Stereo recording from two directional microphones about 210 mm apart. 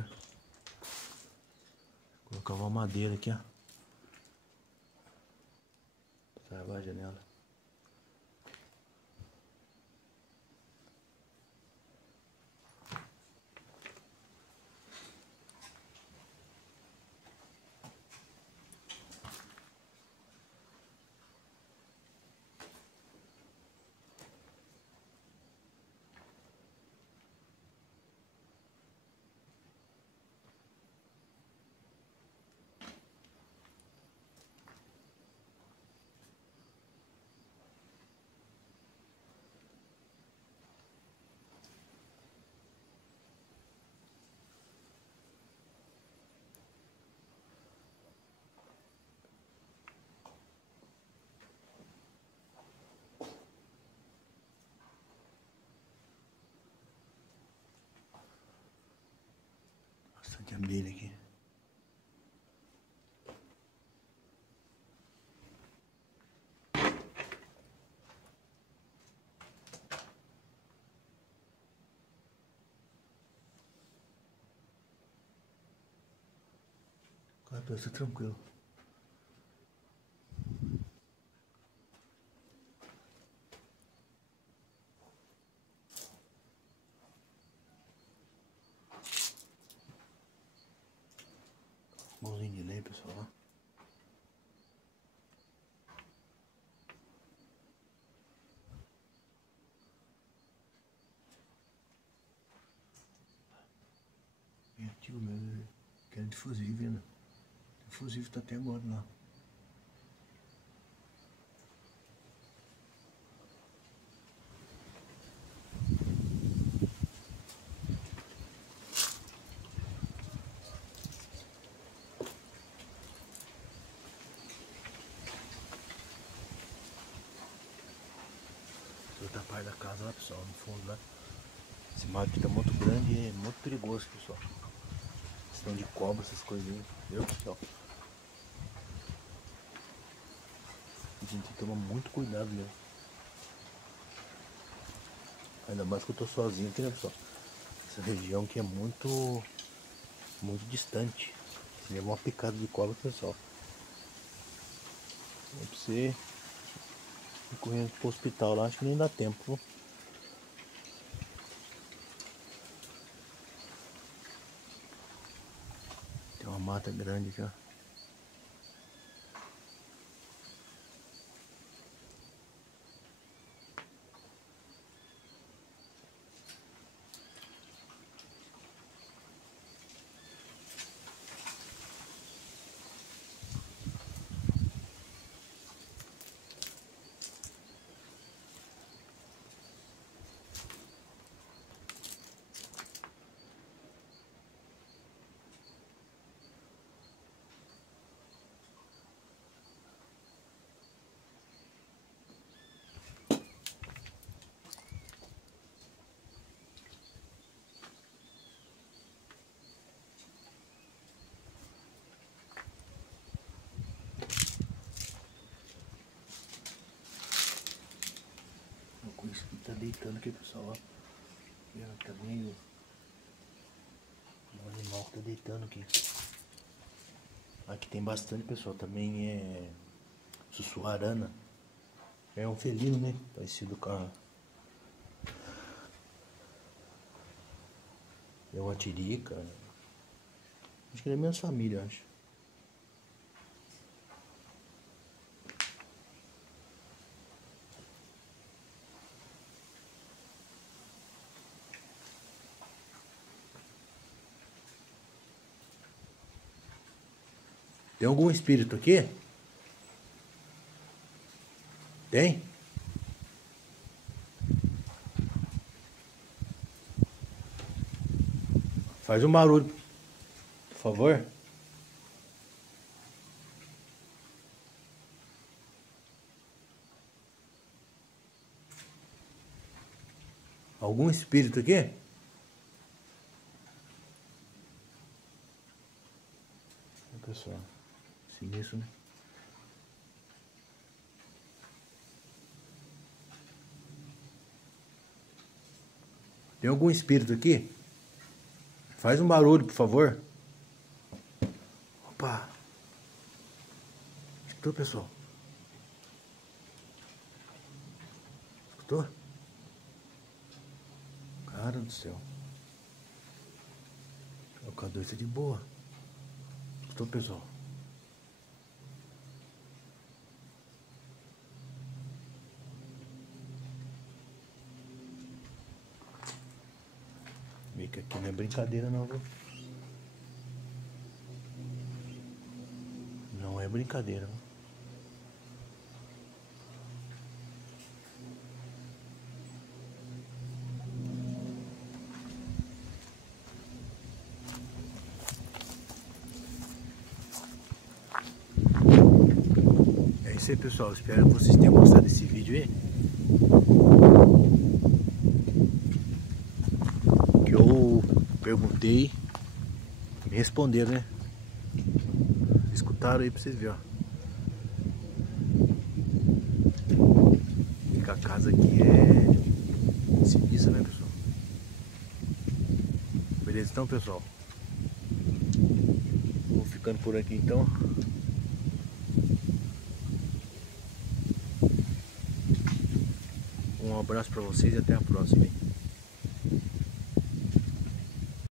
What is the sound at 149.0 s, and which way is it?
Speech, 25° left (ahead or behind).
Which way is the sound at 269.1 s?
5° left (ahead or behind).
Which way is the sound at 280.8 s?
10° left (ahead or behind).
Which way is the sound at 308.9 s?
10° left (ahead or behind).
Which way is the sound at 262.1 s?
10° left (ahead or behind).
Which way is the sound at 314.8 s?
15° left (ahead or behind).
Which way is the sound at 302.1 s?
15° left (ahead or behind).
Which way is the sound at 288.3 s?
10° left (ahead or behind).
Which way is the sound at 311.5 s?
15° left (ahead or behind).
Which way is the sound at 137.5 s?
Centre (ahead or behind).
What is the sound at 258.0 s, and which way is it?
Speech, 10° left (ahead or behind).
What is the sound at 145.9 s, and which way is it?
Speech, 10° left (ahead or behind).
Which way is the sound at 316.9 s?
10° left (ahead or behind).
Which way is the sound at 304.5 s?
15° left (ahead or behind).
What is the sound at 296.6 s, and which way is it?
Speech, 10° left (ahead or behind).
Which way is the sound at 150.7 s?
10° left (ahead or behind).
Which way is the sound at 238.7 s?
10° left (ahead or behind).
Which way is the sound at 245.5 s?
20° left (ahead or behind).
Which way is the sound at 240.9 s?
Centre (ahead or behind).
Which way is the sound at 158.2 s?
20° left (ahead or behind).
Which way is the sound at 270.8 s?
5° right (ahead or behind).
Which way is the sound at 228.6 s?
10° left (ahead or behind).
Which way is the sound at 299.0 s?
10° left (ahead or behind).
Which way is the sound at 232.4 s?
10° left (ahead or behind).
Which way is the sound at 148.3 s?
5° left (ahead or behind).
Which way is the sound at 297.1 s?
15° left (ahead or behind).